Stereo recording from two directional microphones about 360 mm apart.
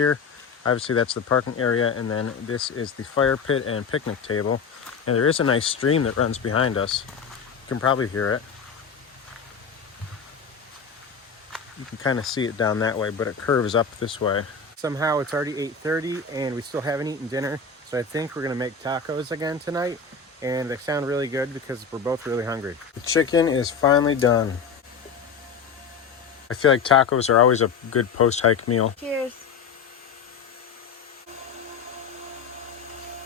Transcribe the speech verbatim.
here. Obviously that's the parking area, and then this is the fire pit and picnic table. And there is a nice stream that runs behind us. You can probably hear it. You can kind of see it down that way, but it curves up this way. Somehow it's already eight thirty and we still haven't eaten dinner. So I think we're gonna make tacos again tonight. And they sound really good because we're both really hungry. The chicken is finally done. I feel like tacos are always a good post-hike meal. Cheers.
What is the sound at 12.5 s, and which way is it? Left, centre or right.
Speech, centre.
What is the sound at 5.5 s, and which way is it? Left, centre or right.
Speech, centre.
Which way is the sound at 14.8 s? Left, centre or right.
Centre.